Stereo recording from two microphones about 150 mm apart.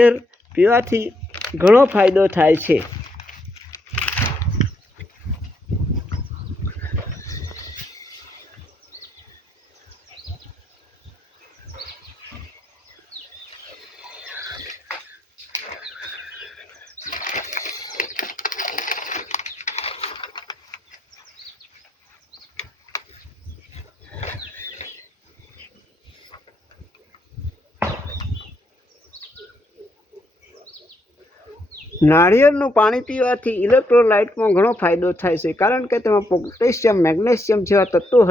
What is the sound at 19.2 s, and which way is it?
Typing, 50° left (ahead or behind).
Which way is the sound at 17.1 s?
60° left (ahead or behind).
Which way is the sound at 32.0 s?
15° left (ahead or behind).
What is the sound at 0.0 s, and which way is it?
Speech, 10° right (ahead or behind).